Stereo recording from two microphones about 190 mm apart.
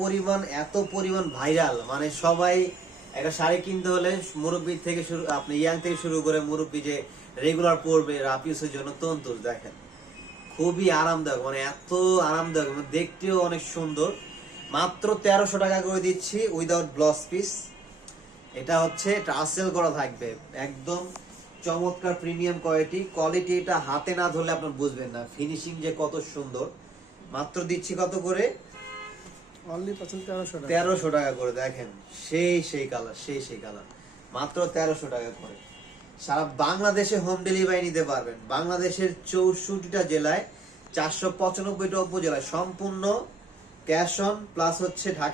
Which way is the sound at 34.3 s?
5° right (ahead or behind).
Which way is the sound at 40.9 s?
5° right (ahead or behind).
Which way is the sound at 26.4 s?
20° right (ahead or behind).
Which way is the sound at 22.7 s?
5° right (ahead or behind).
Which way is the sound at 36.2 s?
5° right (ahead or behind).